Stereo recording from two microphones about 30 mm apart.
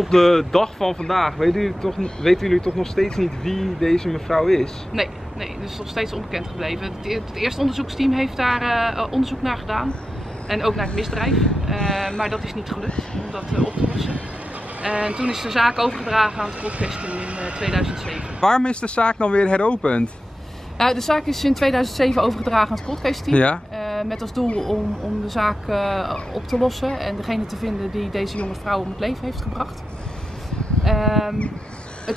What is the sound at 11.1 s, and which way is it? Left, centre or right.
Speech, centre.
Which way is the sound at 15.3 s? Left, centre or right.
Centre.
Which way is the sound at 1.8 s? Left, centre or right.
Centre.